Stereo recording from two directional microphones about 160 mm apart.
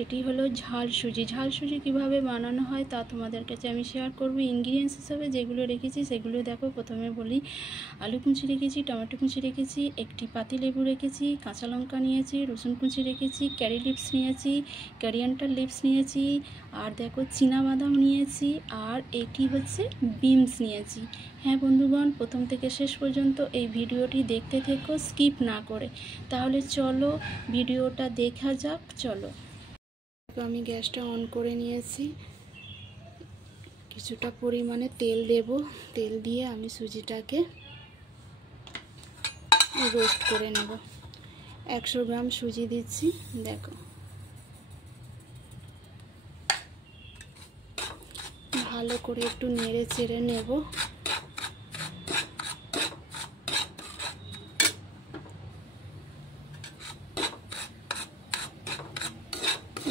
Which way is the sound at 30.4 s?
30° right (ahead or behind).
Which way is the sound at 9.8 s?
5° right (ahead or behind).